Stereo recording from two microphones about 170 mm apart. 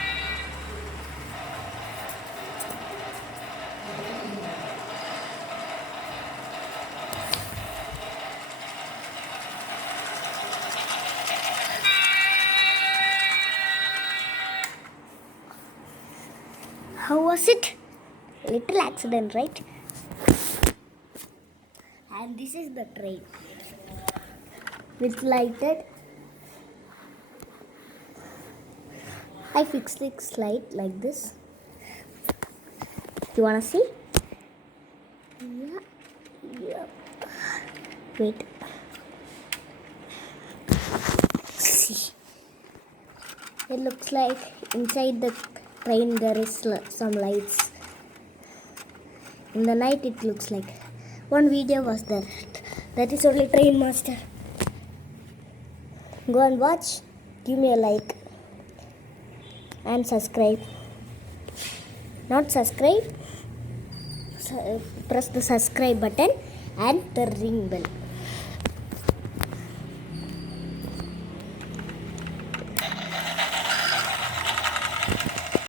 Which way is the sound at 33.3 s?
10° right (ahead or behind).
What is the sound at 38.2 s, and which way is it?
Speech, 15° right (ahead or behind).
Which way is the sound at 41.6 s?
10° right (ahead or behind).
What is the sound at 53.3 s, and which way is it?
A woman's voice, 45° left (ahead or behind).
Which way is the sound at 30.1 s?
20° right (ahead or behind).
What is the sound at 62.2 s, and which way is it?
A woman's voice, 10° left (ahead or behind).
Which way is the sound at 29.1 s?
15° right (ahead or behind).